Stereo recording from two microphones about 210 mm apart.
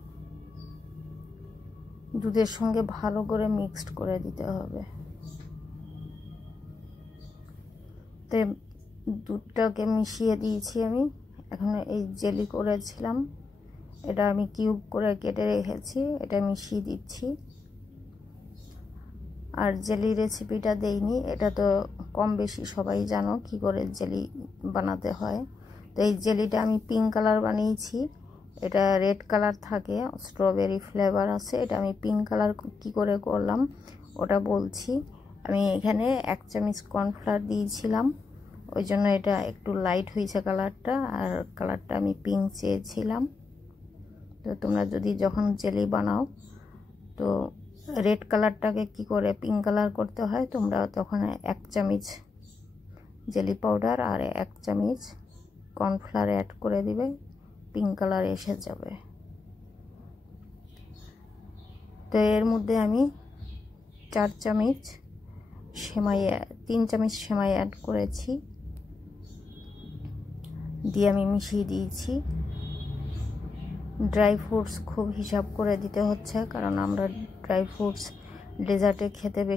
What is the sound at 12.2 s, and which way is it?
A woman's voice, 20° left (ahead or behind).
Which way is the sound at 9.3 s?
20° left (ahead or behind).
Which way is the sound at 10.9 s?
5° right (ahead or behind).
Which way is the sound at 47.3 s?
Centre (ahead or behind).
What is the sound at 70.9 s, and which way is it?
A woman's voice, 5° right (ahead or behind).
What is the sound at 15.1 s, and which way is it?
A woman's voice, 20° left (ahead or behind).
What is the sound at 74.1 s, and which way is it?
A woman's voice, centre (ahead or behind).